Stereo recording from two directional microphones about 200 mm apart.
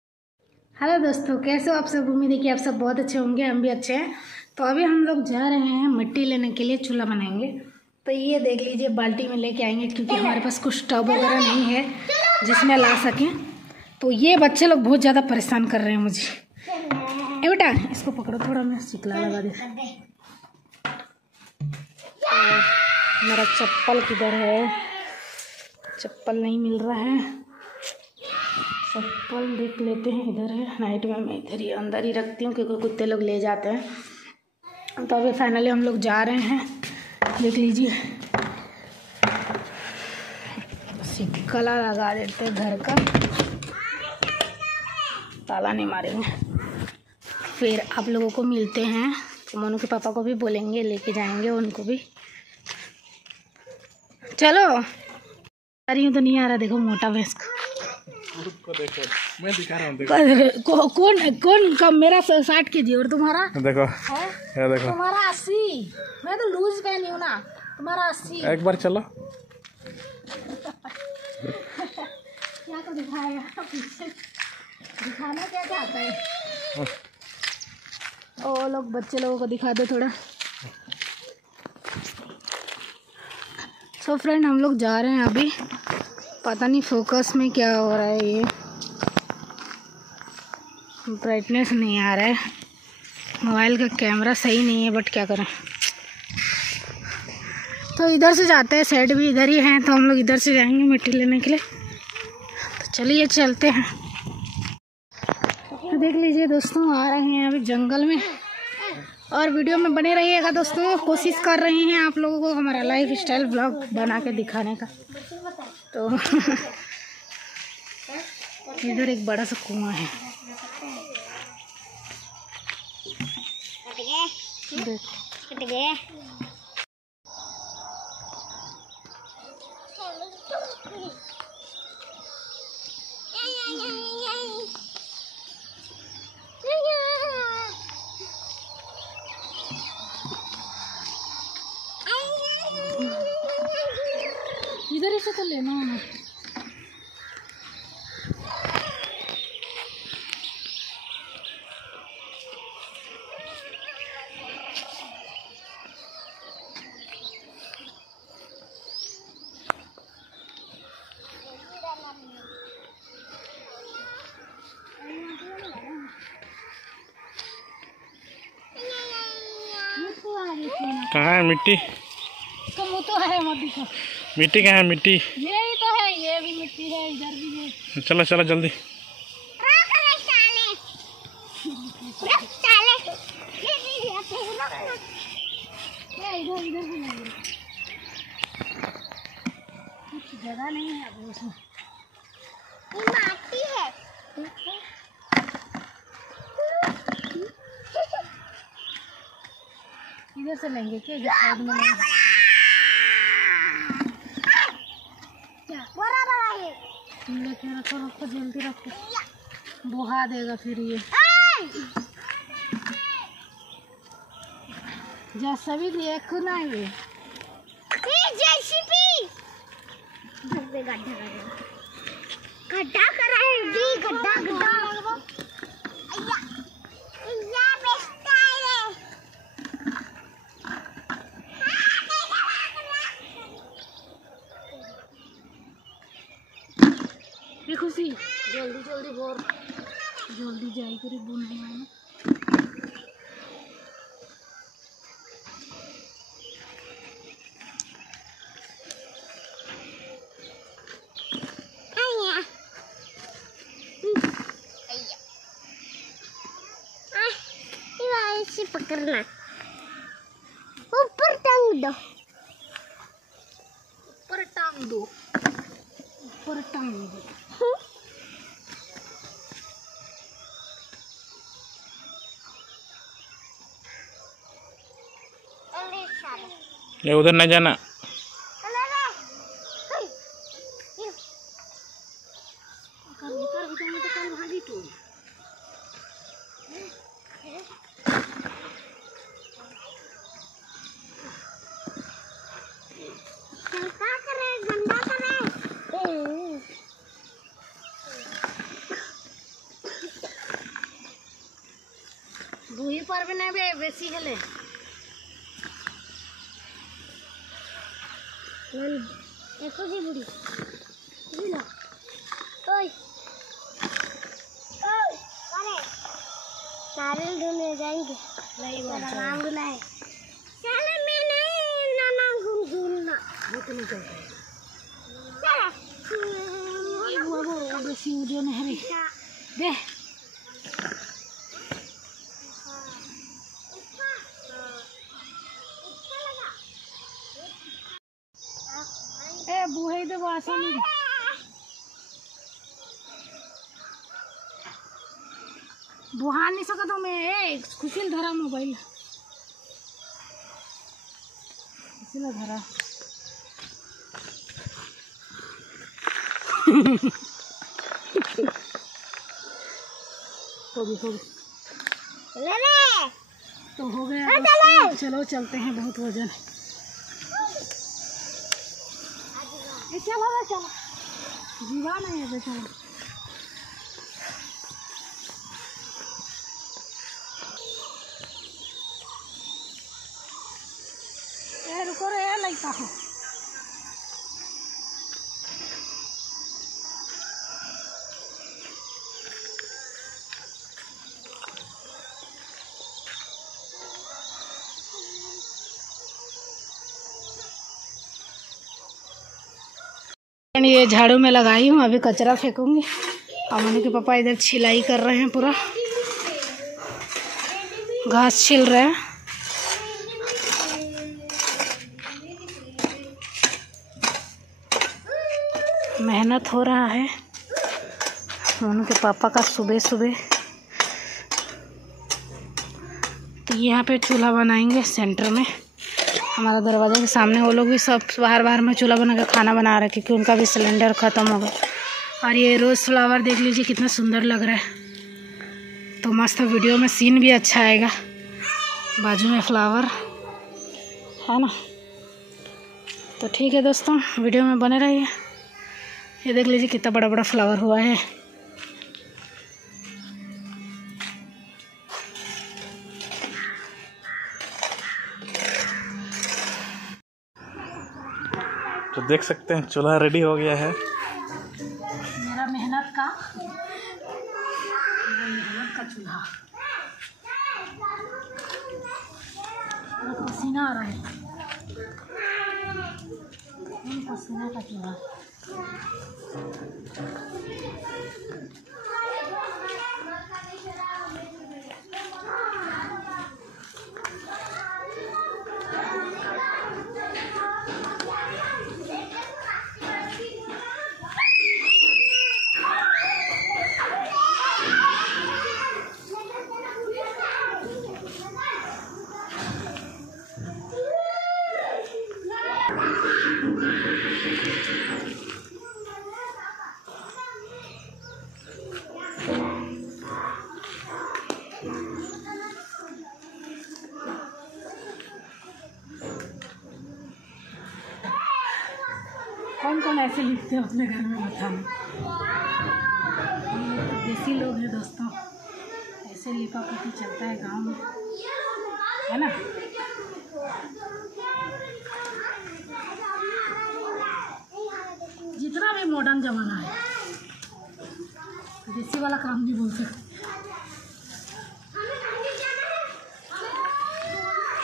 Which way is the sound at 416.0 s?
Centre (ahead or behind).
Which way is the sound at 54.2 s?
5° left (ahead or behind).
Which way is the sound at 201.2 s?
35° left (ahead or behind).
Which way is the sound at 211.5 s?
10° left (ahead or behind).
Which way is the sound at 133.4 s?
Centre (ahead or behind).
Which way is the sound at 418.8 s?
15° left (ahead or behind).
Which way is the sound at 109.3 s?
Centre (ahead or behind).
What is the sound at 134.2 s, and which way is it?
Child singing, 5° left (ahead or behind).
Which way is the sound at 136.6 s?
10° left (ahead or behind).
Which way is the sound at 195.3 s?
Centre (ahead or behind).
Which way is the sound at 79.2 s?
25° right (ahead or behind).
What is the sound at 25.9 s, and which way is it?
Speech, centre (ahead or behind).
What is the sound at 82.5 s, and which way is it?
Crumpling, 10° right (ahead or behind).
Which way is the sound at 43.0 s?
25° right (ahead or behind).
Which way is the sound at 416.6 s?
5° right (ahead or behind).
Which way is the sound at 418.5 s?
5° right (ahead or behind).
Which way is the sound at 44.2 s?
20° right (ahead or behind).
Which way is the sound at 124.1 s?
40° left (ahead or behind).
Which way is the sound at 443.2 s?
25° left (ahead or behind).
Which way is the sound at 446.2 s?
5° left (ahead or behind).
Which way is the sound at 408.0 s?
Centre (ahead or behind).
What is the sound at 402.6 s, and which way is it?
Speech, 5° right (ahead or behind).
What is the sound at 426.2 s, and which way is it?
Speech, 20° left (ahead or behind).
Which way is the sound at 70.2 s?
Centre (ahead or behind).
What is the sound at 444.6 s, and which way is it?
Speech, 10° left (ahead or behind).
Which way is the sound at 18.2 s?
15° right (ahead or behind).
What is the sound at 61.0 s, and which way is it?
Speech, 25° right (ahead or behind).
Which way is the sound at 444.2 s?
5° right (ahead or behind).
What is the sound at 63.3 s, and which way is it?
Speech, 5° right (ahead or behind).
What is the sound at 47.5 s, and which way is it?
Speech, 5° left (ahead or behind).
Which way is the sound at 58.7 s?
25° left (ahead or behind).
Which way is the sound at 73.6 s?
10° left (ahead or behind).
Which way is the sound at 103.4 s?
5° left (ahead or behind).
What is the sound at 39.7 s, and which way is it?
Pant, 5° right (ahead or behind).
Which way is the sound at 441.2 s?
25° left (ahead or behind).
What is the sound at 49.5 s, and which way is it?
Speech, 10° right (ahead or behind).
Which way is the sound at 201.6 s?
40° left (ahead or behind).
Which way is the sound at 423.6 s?
Centre (ahead or behind).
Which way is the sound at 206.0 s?
10° left (ahead or behind).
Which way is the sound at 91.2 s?
5° left (ahead or behind).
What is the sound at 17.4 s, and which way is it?
A woman's voice, centre (ahead or behind).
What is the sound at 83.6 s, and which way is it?
Speech, centre (ahead or behind).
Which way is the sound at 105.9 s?
15° left (ahead or behind).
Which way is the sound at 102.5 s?
10° left (ahead or behind).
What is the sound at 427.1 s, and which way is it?
Speech, 5° right (ahead or behind).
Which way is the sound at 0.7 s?
Centre (ahead or behind).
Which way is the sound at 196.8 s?
Centre (ahead or behind).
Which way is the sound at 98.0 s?
15° left (ahead or behind).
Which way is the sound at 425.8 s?
30° left (ahead or behind).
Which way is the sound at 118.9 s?
Centre (ahead or behind).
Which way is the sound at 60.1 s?
10° right (ahead or behind).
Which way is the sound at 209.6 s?
Centre (ahead or behind).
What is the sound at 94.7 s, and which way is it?
A man's voice, 5° left (ahead or behind).